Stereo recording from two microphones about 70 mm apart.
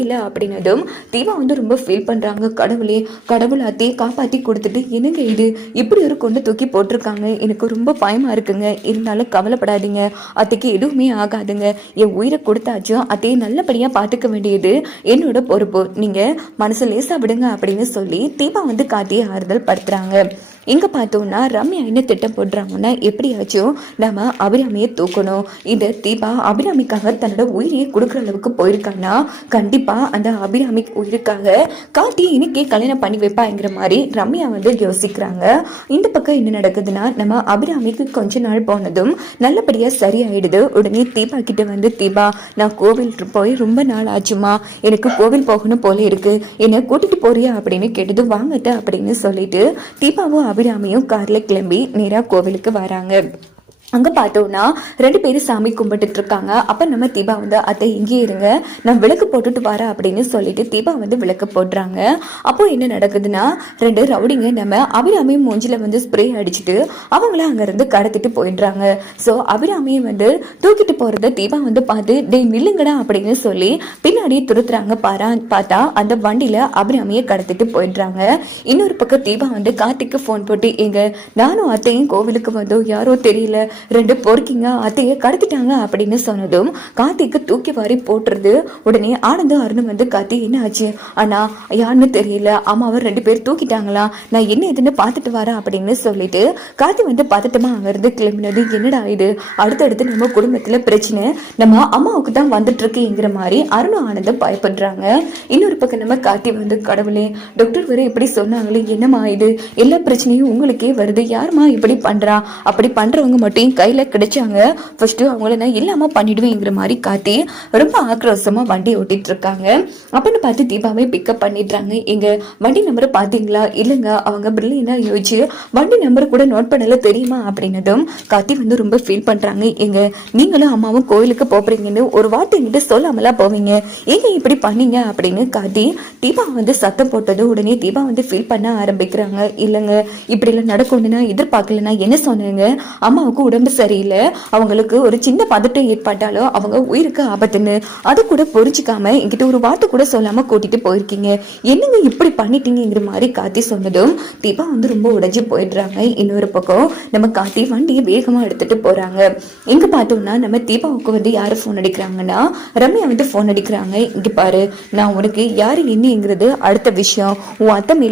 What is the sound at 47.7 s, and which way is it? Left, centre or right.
A woman's voice, right.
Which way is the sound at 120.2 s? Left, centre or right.
Right.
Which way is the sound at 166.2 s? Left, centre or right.
Right.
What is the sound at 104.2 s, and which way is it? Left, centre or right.
A woman's voice, right.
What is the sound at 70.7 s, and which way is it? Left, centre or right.
Speech, right.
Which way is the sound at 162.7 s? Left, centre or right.
Right.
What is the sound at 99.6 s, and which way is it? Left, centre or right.
A woman's voice, right.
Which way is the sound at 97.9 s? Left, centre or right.
Right.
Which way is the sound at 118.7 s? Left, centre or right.
Right.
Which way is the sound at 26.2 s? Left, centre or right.
Right.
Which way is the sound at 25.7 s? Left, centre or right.
Right.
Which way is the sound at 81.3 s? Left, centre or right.
Right.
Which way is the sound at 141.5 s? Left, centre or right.
Right.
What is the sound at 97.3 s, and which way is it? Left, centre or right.
A woman's voice, right.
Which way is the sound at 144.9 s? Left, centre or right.
Right.